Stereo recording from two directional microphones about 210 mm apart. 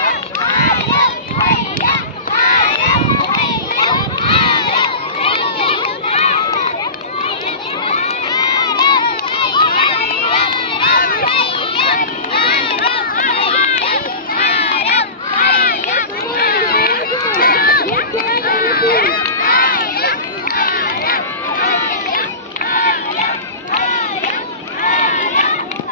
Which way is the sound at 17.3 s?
45° left (ahead or behind).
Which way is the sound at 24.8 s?
40° left (ahead or behind).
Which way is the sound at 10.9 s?
45° left (ahead or behind).